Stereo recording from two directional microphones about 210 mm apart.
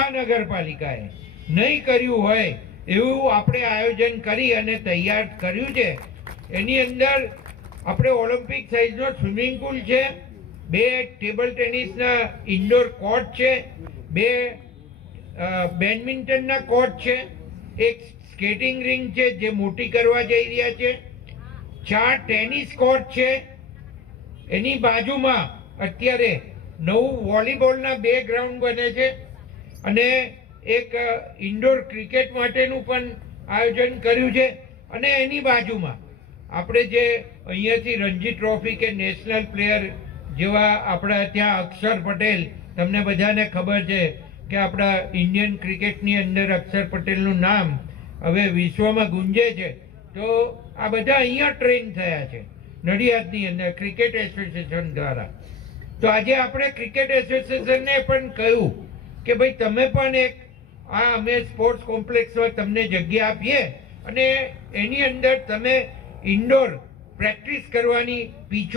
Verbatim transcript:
નગરપાલિકાએ નહીં કર્યું હોય એવું આપણે આયોજન કરી અને તૈયાર કર્યું છે. એની અંદર આપણે ઓલિમ્પિક સાઇઝનો સ્વિમિંગ પુલ છે, બે ટેબલ ટેનિસના ઇન્ડોર કોર્ટ છે, બે બેડમિન્ટનના કોર્ટ છે, એક સ્કેટિંગ રિંગ છે જે મોટી કરવા જઈ રહ્યા છે, ચાર ટેનિસ કોર્ટ છે. એની બાજુમાં અત્યારે નવું વોલીબોલના બે ગ્રાઉન્ડ બને છે અને એક ઇન્ડોર ક્રિકેટ માટેનું પણ આયોજન કર્યું છે. અને એની બાજુમાં આપણે જે અહીંયાથી રણજી ટ્રોફી કે નેશનલ પ્લેયર જેવા આપણા ત્યાં અક્ષર પટેલ, તમને બધાને ખબર છે કે આપણા ઇન્ડિયન ક્રિકેટની અંદર અક્ષર પટેલનું નામ હવે વિશ્વમાં ગુંજે છે. તો આ બધા અહીંયા ટ્રેન થયા છે નડિયાદની અંદર ક્રિકેટ એસોસિએશન દ્વારા. તો આજે આપણે ક્રિકેટ એસોસિએશનને પણ કહ્યું કે ભાઈ તમે પણ એક આ અમે સ્પોર્ટ્સ કોમ્પ્લેક્સમાં તમને જગ્યા આપીએ અને એની અંદર તમે ઇન્ડોર પ્રેક્ટિસ કરવાની પીચો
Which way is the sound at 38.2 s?
45° right (ahead or behind).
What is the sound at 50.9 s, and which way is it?
A man's voice, 45° right (ahead or behind).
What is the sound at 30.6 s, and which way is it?
A man's voice, 45° right (ahead or behind).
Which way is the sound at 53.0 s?
45° right (ahead or behind).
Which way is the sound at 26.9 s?
45° right (ahead or behind).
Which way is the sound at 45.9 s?
45° right (ahead or behind).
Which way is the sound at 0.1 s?
45° right (ahead or behind).